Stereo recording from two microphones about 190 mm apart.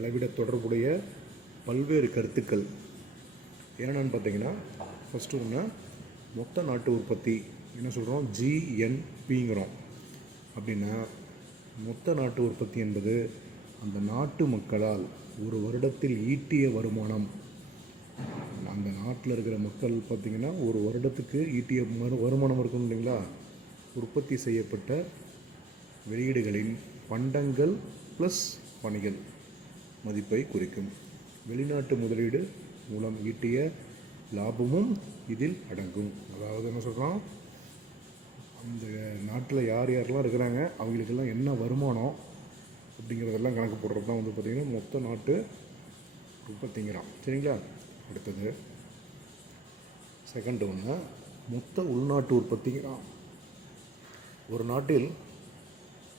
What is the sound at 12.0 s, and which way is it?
A man's voice, 40° right (ahead or behind).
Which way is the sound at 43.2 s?
45° right (ahead or behind).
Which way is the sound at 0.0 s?
40° right (ahead or behind).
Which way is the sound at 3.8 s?
45° right (ahead or behind).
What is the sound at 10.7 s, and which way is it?
A man's voice, 40° right (ahead or behind).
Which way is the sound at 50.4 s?
40° right (ahead or behind).